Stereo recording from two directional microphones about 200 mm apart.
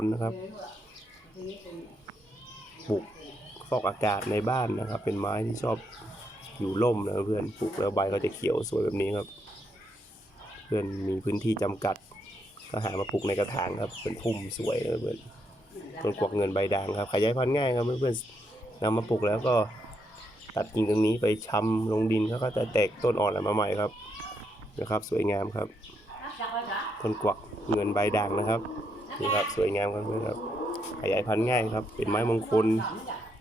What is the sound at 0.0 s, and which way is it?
Bird, 15° left (ahead or behind).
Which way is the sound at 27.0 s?
10° left (ahead or behind).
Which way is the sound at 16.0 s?
15° left (ahead or behind).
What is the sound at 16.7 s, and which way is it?
Speech, 20° left (ahead or behind).